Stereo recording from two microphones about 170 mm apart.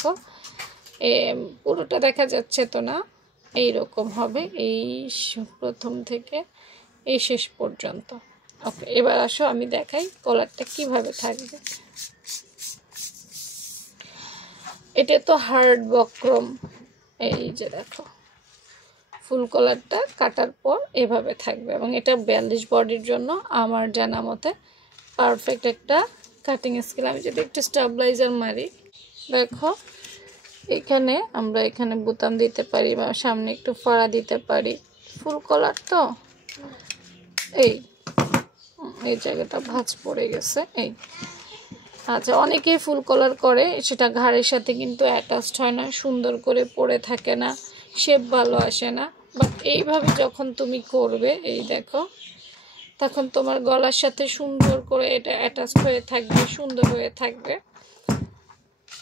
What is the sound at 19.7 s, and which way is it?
Speech, 30° right (ahead or behind).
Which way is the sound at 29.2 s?
25° right (ahead or behind).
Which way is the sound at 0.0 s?
30° right (ahead or behind).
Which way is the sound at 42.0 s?
30° right (ahead or behind).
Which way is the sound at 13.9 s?
35° right (ahead or behind).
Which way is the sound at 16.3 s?
25° right (ahead or behind).